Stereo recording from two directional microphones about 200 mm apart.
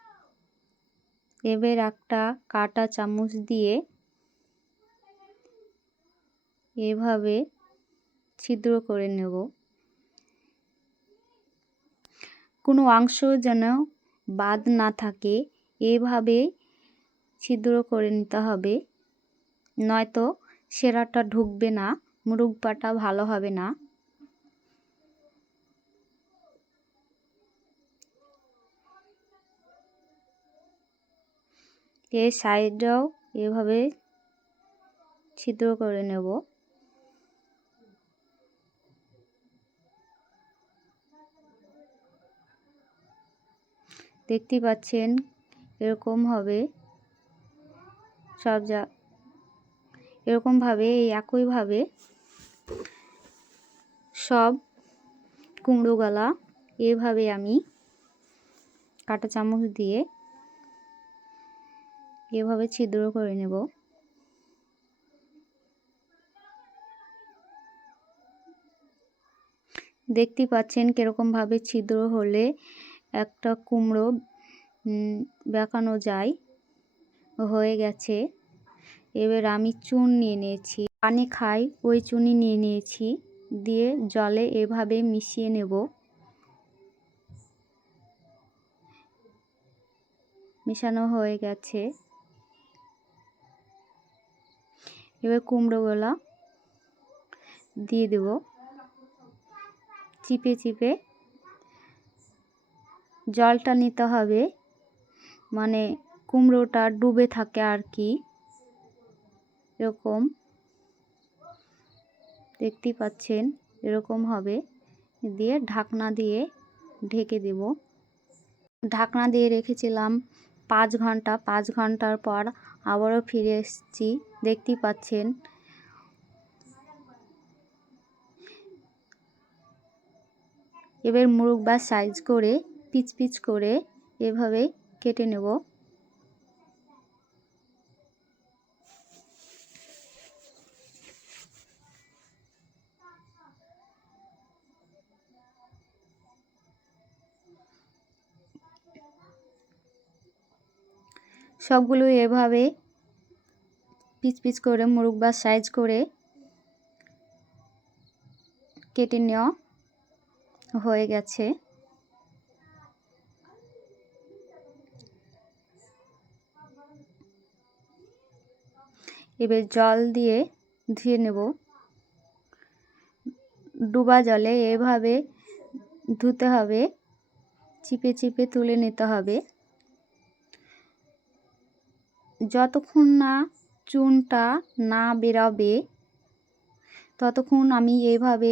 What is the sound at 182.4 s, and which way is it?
Speech, 10° right (ahead or behind).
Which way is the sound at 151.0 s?
10° right (ahead or behind).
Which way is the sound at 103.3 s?
10° right (ahead or behind).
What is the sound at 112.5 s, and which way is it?
Speech, 10° right (ahead or behind).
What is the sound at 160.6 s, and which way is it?
Speech, 15° right (ahead or behind).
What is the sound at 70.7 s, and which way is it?
Speech, 10° right (ahead or behind).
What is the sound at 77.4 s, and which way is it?
Speech, 5° right (ahead or behind).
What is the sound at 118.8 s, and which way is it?
Speech, 15° right (ahead or behind).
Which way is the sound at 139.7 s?
50° right (ahead or behind).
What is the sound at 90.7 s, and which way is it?
Speech, 10° right (ahead or behind).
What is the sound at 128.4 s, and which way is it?
Bird, 10° right (ahead or behind).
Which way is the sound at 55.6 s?
5° right (ahead or behind).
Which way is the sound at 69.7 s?
10° right (ahead or behind).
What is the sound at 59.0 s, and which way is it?
Speech, 10° right (ahead or behind).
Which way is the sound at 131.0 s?
10° right (ahead or behind).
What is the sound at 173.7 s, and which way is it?
Speech, 10° right (ahead or behind).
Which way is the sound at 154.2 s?
15° right (ahead or behind).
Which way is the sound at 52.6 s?
15° right (ahead or behind).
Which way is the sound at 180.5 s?
10° right (ahead or behind).